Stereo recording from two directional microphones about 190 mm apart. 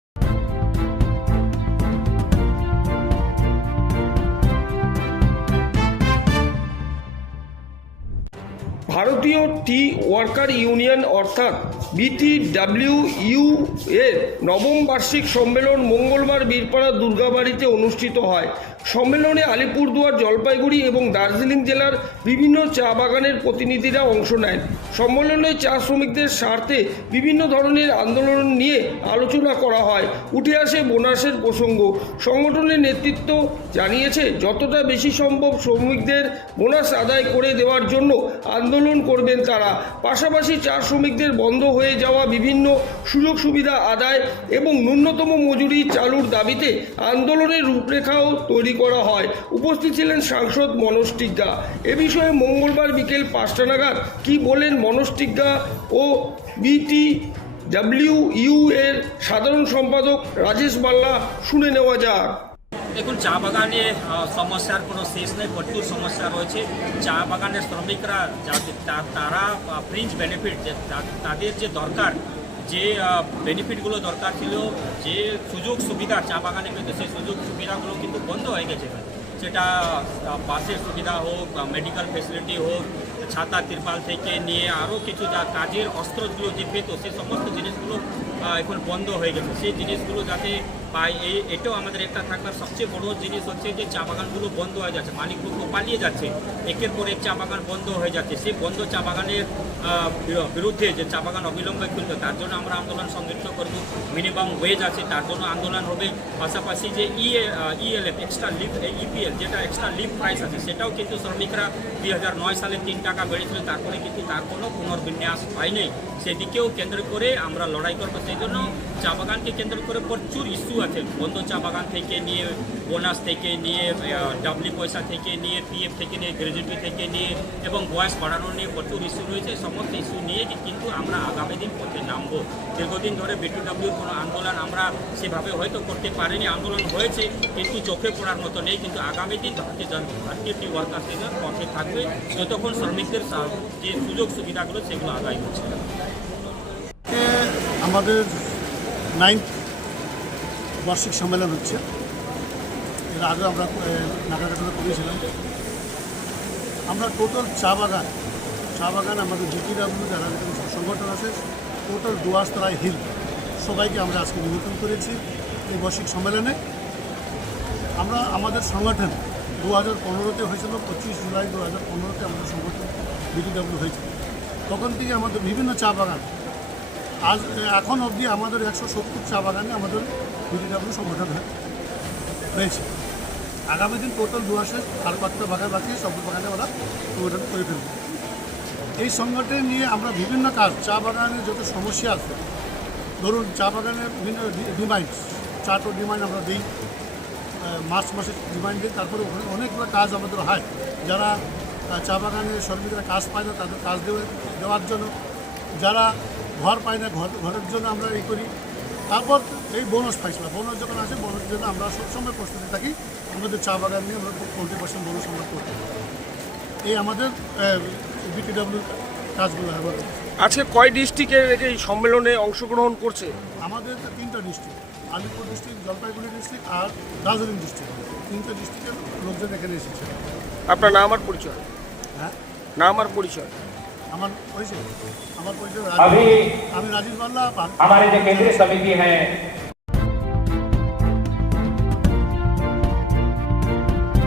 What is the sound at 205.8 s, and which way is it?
Speech, 10° left (ahead or behind).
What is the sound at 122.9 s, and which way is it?
Speech, centre (ahead or behind).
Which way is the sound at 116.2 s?
Centre (ahead or behind).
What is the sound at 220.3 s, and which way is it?
Speech, 5° right (ahead or behind).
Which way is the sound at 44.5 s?
50° left (ahead or behind).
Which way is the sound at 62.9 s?
5° left (ahead or behind).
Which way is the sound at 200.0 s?
10° left (ahead or behind).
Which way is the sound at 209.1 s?
10° left (ahead or behind).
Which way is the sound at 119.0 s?
Centre (ahead or behind).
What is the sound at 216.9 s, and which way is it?
Speech, 10° left (ahead or behind).